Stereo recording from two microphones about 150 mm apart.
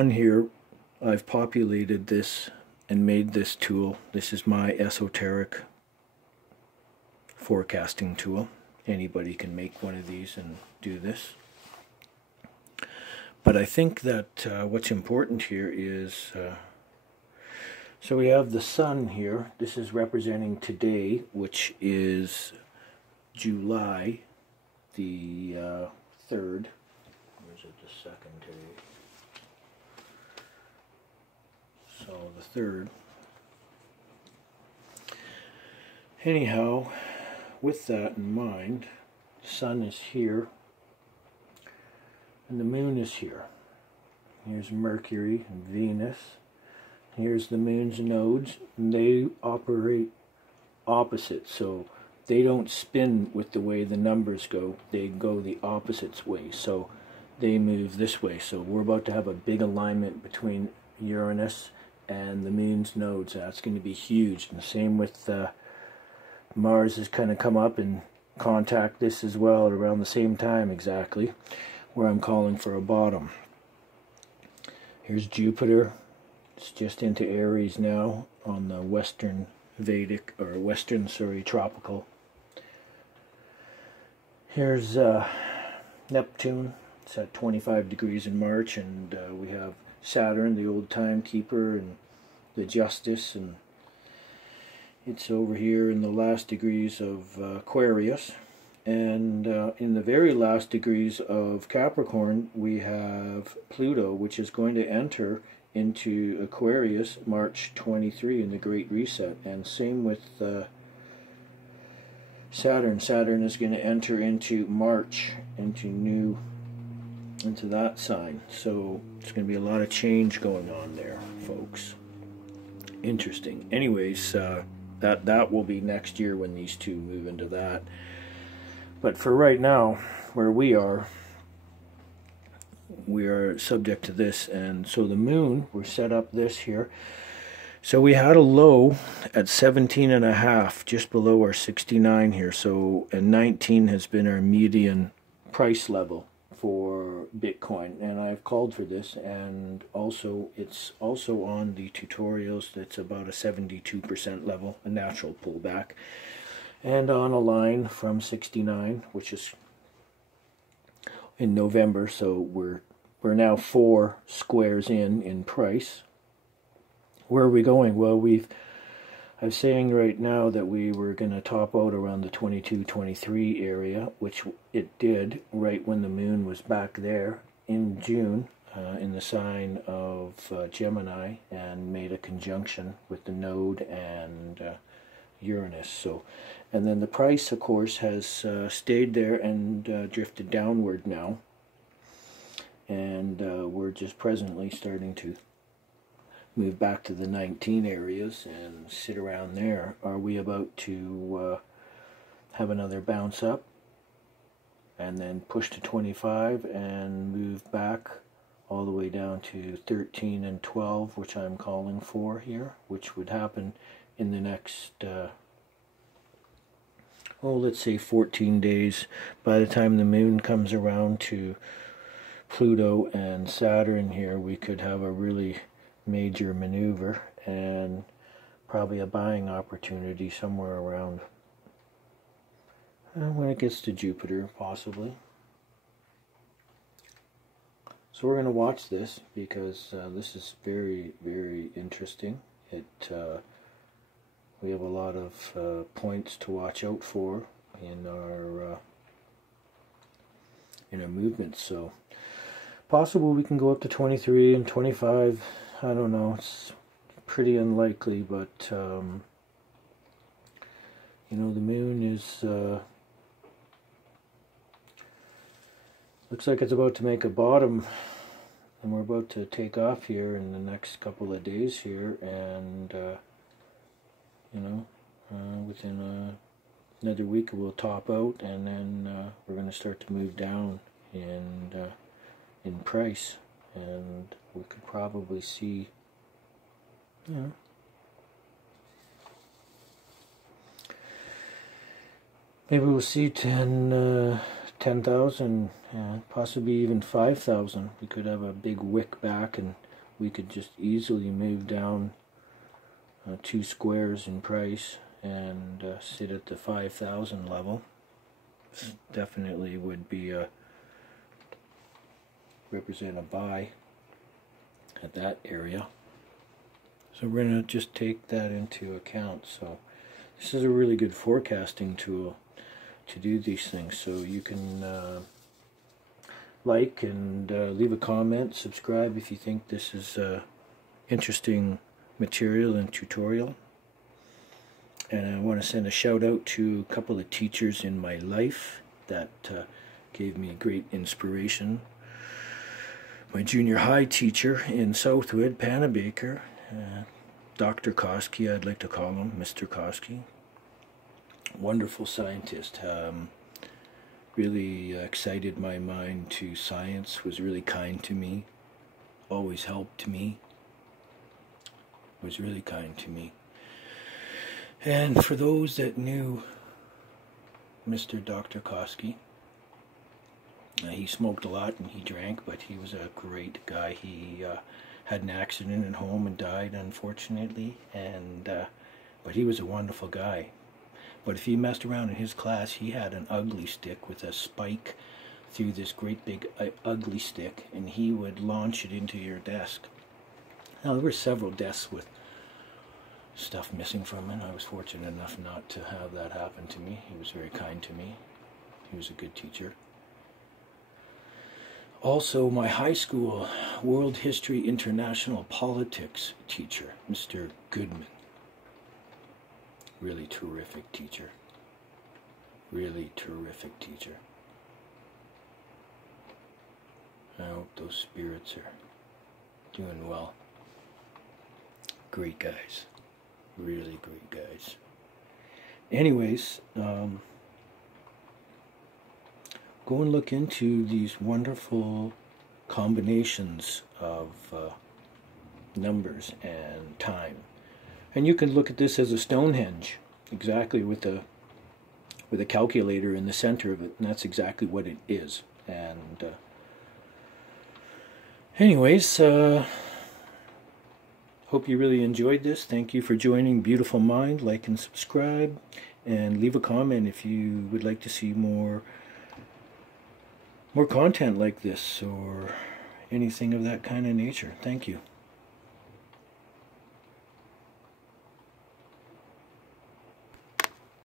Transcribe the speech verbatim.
Here I've populated this and made this tool. This is my esoteric forecasting tool. Anybody can make one of these and do this. But I think that uh, what's important here is, uh, so we have the sun here. This is representing today, which is July the uh, third. Where's it, the second today? So the third. Anyhow, with that in mind, the sun is here and the moon is here. Here's Mercury and Venus. Here's the moon's nodes, and they operate opposite, so they don't spin with the way the numbers go. They go the opposite way, so they move this way. So we're about to have a big alignment between Uranus and the moon's nodes. That's going to be huge. And the same with uh, Mars has kind of come up and contact this as well at around the same time exactly, where I'm calling for a bottom. Here's Jupiter. It's just into Aries now on the Western Vedic, or Western, sorry, tropical. Here's uh, Neptune. It's at twenty-five degrees in March, and uh, we have Saturn, the old timekeeper, and the Justice, and it's over here in the last degrees of uh, Aquarius. And uh, in the very last degrees of Capricorn, we have Pluto, which is going to enter into Aquarius March twenty-third in the Great Reset. And same with uh, Saturn. Saturn is going to enter into March, into new, into that sign. So it's going to be a lot of change going on there, folks. Interesting. Anyways, uh, that that will be next year when these two move into that. But for right now, where we are, we are subject to this. And so the moon, we're set up this here. So we had a low at seventeen and a half, just below our sixty-nine here. So, and nineteen has been our median price level for Bitcoin. And I've called for this. And also, it's also on the tutorials. That's about a seventy-two percent level, a natural pullback. And on a line from sixty-nine, which is in November, so we're we're now four squares in in price. Where are we going? Well, we've I'm saying right now that we were going to top out around the twenty-two, twenty-three area, which it did right when the moon was back there in June uh, in the sign of uh, Gemini, and made a conjunction with the node and uh, Uranus. So, and then the price, of course, has uh, stayed there and uh, drifted downward now, and uh, we're just presently starting to move back to the nineteen areas and sit around there. Are we about to uh, have another bounce up and then push to twenty-five and move back all the way down to thirteen and twelve, which I'm calling for here, which would happen in the next, uh, oh, let's say fourteen days. By the time the moon comes around to Pluto and Saturn here, we could have a really major maneuver and probably a buying opportunity somewhere around uh, when it gets to Jupiter, possibly. So we're going to watch this because uh, this is very, very interesting. It uh, we have a lot of uh, points to watch out for in our uh, in our movements. So possible we can go up to twenty-three and twenty-five. I don't know. It's pretty unlikely, but um, you know, the moon is uh, looks like it's about to make a bottom, and we're about to take off here in the next couple of days here, and uh, you know, uh, within a, another week we'll top out, and then uh, we're going to start to move down in uh, in price, and we could probably see, you know, maybe we'll see ten uh, ten thousand, yeah, possibly even five thousand. We could have a big wick back, and we could just easily move down uh, two squares in price and uh, sit at the five thousand level. It definitely would be a represent a buy at that area. So we're going to just take that into account. So this is a really good forecasting tool to do these things. So you can uh, like and uh, leave a comment, subscribe if you think this is uh, interesting material and tutorial. And I want to send a shout out to a couple of teachers in my life that uh, gave me great inspiration. My junior high teacher in Southwood, Panabaker, uh, Doctor Koski, I'd like to call him, Mister Koski. Wonderful scientist. Um, really excited my mind to science, was really kind to me, always helped me, was really kind to me. And for those that knew Mister Doctor Koski, uh, he smoked a lot and he drank, but he was a great guy. He uh, had an accident at home and died, unfortunately, and uh, but he was a wonderful guy. But if you messed around in his class, he had an ugly stick with a spike through this great big uh, ugly stick, and he would launch it into your desk. Now, there were several desks with stuff missing from it. I was fortunate enough not to have that happen to me. He was very kind to me. He was a good teacher. Also, my high school World History International Politics teacher, Mister Goodman. Really terrific teacher. Really terrific teacher. I hope those spirits are doing well. Great guys. Really great guys. Anyways, um, go and look into these wonderful combinations of uh, numbers and time. And you can look at this as a Stonehenge, exactly with a with a calculator in the center of it, and that's exactly what it is. And uh, anyways, uh, hope you really enjoyed this. Thank you for joining Beautiful Mind. Like and subscribe, and leave a comment if you would like to see more more content like this or anything of that kind of nature. Thank you.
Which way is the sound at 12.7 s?
60° right (ahead or behind).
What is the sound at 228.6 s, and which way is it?
Speech, 30° right (ahead or behind).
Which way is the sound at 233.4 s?
50° right (ahead or behind).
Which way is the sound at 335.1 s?
60° right (ahead or behind).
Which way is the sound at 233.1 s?
35° right (ahead or behind).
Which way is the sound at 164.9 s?
40° right (ahead or behind).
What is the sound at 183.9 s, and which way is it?
Speech, 45° right (ahead or behind).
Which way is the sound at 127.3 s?
65° right (ahead or behind).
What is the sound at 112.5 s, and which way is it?
Speech, 35° right (ahead or behind).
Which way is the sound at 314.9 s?
45° right (ahead or behind).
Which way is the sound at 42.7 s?
35° right (ahead or behind).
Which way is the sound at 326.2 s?
25° right (ahead or behind).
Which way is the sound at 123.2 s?
55° right (ahead or behind).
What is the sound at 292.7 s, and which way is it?
Speech, 40° right (ahead or behind).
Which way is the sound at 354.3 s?
55° right (ahead or behind).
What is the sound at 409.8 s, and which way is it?
Speech, 40° right (ahead or behind).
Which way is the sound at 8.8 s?
70° right (ahead or behind).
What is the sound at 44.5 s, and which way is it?
Speech, 25° right (ahead or behind).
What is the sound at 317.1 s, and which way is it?
Speech, 50° right (ahead or behind).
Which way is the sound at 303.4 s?
35° right (ahead or behind).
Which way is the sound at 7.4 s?
90° right.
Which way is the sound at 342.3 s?
90° right.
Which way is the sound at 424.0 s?
45° right (ahead or behind).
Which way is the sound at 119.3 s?
90° right.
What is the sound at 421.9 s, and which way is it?
Speech, 55° right (ahead or behind).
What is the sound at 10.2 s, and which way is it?
Speech, 60° right (ahead or behind).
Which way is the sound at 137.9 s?
85° right.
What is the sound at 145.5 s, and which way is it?
Speech, 45° right (ahead or behind).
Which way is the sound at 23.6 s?
75° right (ahead or behind).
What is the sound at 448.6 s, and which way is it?
Speech, 45° right (ahead or behind).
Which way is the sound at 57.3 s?
45° right (ahead or behind).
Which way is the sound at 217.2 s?
35° right (ahead or behind).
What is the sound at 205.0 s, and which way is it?
Speech, 40° right (ahead or behind).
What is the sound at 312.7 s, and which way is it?
Speech, 50° right (ahead or behind).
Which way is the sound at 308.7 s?
85° right.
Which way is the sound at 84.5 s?
25° right (ahead or behind).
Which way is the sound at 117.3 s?
40° right (ahead or behind).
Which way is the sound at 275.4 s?
45° right (ahead or behind).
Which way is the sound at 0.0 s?
90° right.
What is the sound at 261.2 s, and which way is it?
Speech, 35° right (ahead or behind).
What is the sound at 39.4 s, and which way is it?
Speech, 45° right (ahead or behind).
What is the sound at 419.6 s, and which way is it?
Speech, 35° right (ahead or behind).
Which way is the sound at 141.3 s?
90° right.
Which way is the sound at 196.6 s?
50° right (ahead or behind).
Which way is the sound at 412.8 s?
40° right (ahead or behind).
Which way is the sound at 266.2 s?
35° right (ahead or behind).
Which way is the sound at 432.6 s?
45° right (ahead or behind).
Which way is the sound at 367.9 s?
40° right (ahead or behind).